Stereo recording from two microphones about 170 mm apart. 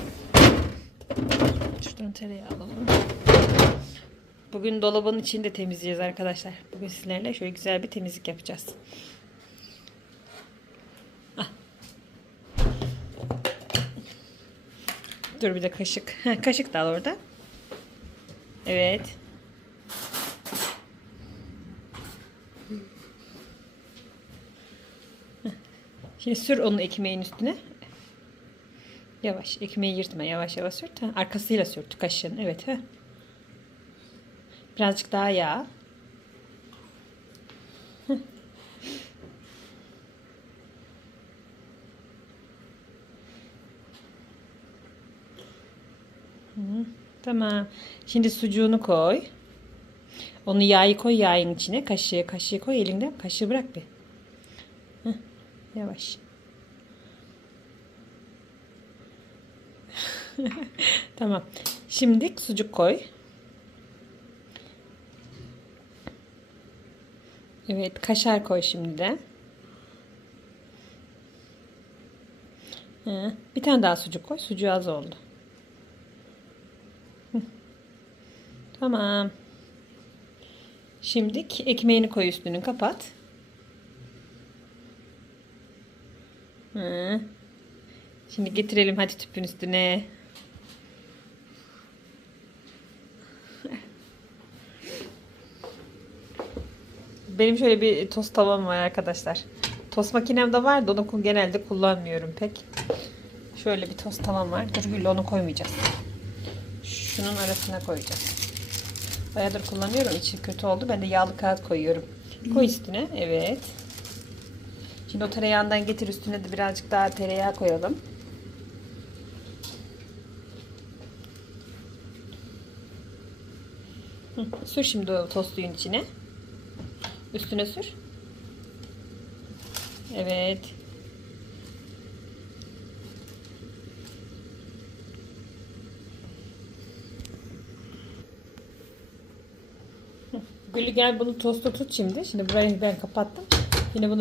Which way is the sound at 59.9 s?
25° left (ahead or behind).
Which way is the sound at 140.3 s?
30° left (ahead or behind).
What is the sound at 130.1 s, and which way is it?
Speech, 30° left (ahead or behind).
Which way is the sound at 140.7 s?
30° left (ahead or behind).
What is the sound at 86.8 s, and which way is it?
Speech, 20° left (ahead or behind).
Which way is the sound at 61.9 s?
30° left (ahead or behind).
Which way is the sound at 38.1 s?
25° left (ahead or behind).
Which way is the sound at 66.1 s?
20° left (ahead or behind).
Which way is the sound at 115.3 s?
25° left (ahead or behind).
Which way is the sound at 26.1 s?
25° left (ahead or behind).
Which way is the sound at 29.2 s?
25° left (ahead or behind).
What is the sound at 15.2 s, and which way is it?
A woman's voice, 25° left (ahead or behind).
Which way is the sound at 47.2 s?
20° left (ahead or behind).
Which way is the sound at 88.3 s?
20° left (ahead or behind).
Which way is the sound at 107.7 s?
15° left (ahead or behind).